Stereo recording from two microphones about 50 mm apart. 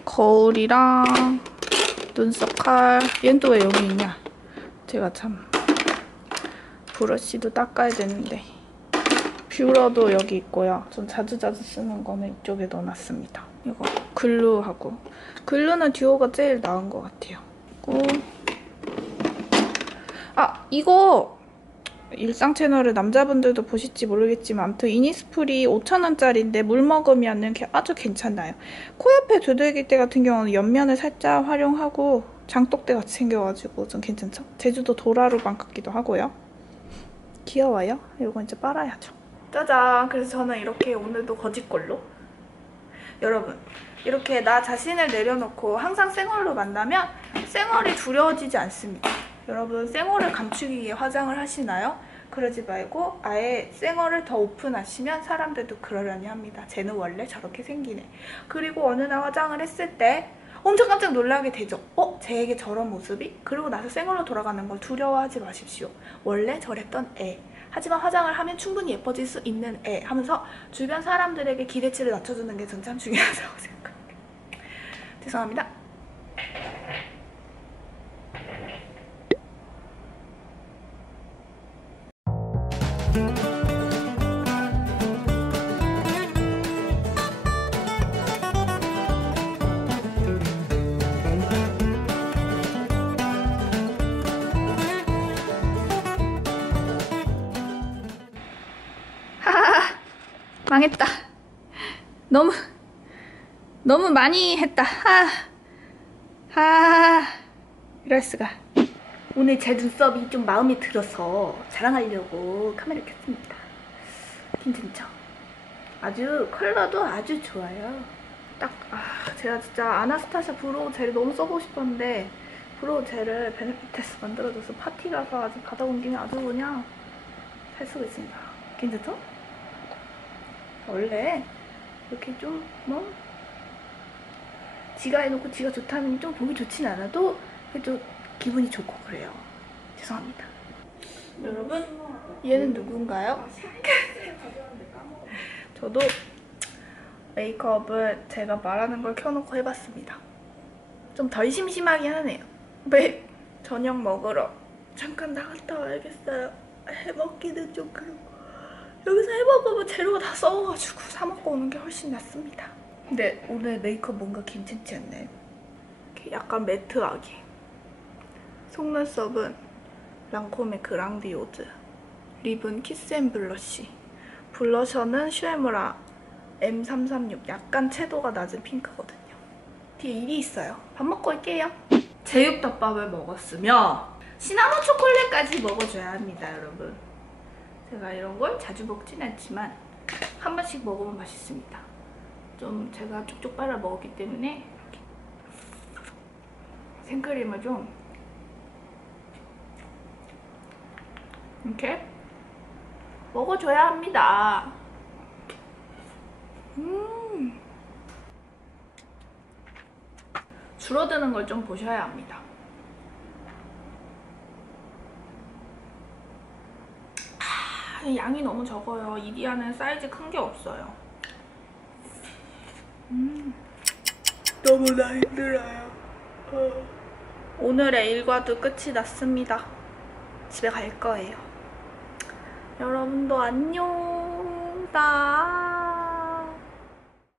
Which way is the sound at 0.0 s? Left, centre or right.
Centre.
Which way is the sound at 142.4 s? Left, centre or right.
Centre.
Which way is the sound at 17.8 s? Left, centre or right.
Centre.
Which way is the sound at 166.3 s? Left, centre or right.
Centre.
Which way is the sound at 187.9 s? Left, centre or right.
Centre.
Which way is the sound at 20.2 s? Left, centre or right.
Centre.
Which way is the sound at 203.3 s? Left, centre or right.
Centre.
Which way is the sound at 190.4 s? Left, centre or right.
Centre.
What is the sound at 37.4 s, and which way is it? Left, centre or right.
A woman's voice, centre.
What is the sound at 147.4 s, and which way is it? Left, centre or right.
A woman's voice, centre.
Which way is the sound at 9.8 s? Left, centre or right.
Centre.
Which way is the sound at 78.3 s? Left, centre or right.
Centre.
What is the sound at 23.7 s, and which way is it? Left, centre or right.
Speech, centre.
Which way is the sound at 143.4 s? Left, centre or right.
Centre.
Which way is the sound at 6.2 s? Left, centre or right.
Centre.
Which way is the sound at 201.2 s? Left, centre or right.
Centre.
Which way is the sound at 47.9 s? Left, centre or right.
Centre.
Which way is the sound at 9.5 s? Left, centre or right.
Centre.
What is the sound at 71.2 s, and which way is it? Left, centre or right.
A woman's voice, centre.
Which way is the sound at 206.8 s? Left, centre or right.
Centre.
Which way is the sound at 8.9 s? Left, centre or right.
Centre.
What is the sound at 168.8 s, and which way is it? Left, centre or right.
A woman's voice, centre.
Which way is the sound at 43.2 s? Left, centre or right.
Centre.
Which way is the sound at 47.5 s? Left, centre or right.
Centre.